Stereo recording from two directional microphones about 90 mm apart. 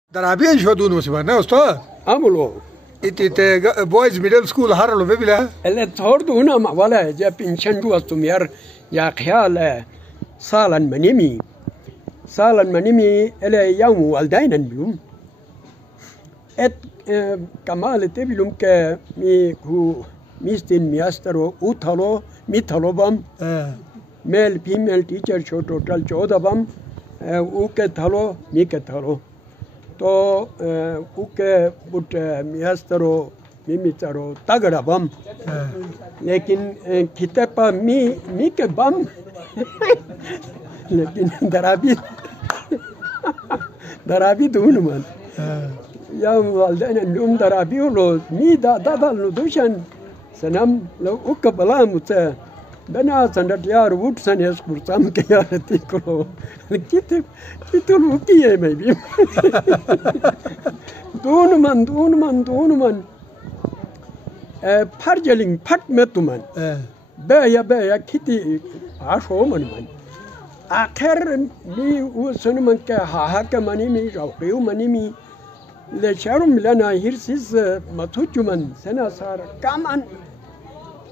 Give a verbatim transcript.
درابين شو دون مسمارنا أستاذ؟ أملو. إتي ت بويز ميدل سكول هارلو ببلا؟ اللي ثورت هنا ما ولا جا بنشان جو أستمير جا خيال سالا منيمي سالا منيمي اللي يوم والدينا بيوم. إت كمال تبيلهم كمي هو ميستين مياسترو أوتالو ميتالو بام ميل فيميل تيچر شو توتال चौदह بام اوكه تالو ميكه تالو तो उके बुट मियास्तरो मिमितरो तगड़ा बम लेकिन किते पा मी मी के बम लेकिन दराबी दराबी दून मन या वालदैन लुम दराबी लो मी दा दा दा लो दुशन सनम लो उक बला मुते बना संडट यार वुट सनेस कुर्ताम के यार तिकलो किते किते लुकी है मैं भी दोन मन दोन मन दोन मन फर्जलिंग फट में तुमन बे या बे या किती आशो मन मन आखिर मी वो सन मन के हाहा के मनी में जाओ मनी में ले शर्म लना हिरसिस मथुचमन सना सार कामन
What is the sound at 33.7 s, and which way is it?
Mantra, 15° left (ahead or behind).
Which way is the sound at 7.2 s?
10° left (ahead or behind).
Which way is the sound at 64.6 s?
30° left (ahead or behind).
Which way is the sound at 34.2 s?
25° left (ahead or behind).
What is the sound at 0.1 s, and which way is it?
Speech, 5° right (ahead or behind).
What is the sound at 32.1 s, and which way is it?
Mantra, 10° left (ahead or behind).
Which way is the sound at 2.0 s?
15° left (ahead or behind).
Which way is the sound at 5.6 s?
20° left (ahead or behind).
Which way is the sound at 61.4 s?
20° left (ahead or behind).